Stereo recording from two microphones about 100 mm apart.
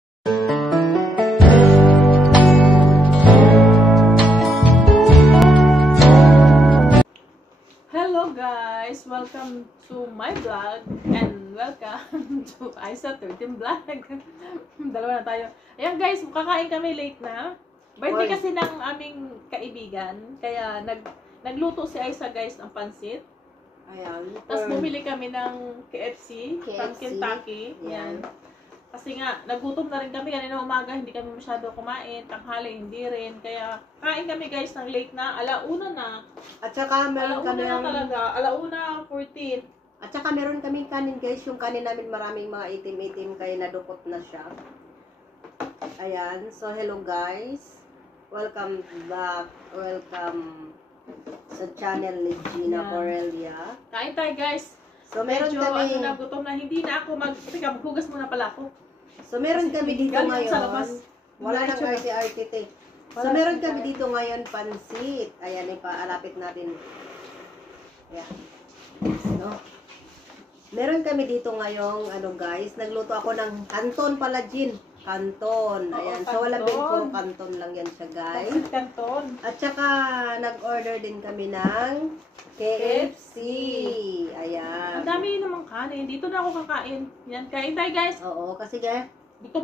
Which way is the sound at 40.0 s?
25° right (ahead or behind).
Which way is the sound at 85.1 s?
10° left (ahead or behind).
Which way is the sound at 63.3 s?
20° right (ahead or behind).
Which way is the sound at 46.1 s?
30° right (ahead or behind).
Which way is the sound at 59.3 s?
25° right (ahead or behind).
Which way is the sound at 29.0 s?
5° left (ahead or behind).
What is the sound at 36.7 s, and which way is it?
A woman's voice, 25° right (ahead or behind).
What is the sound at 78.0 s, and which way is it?
A woman's voice, 25° right (ahead or behind).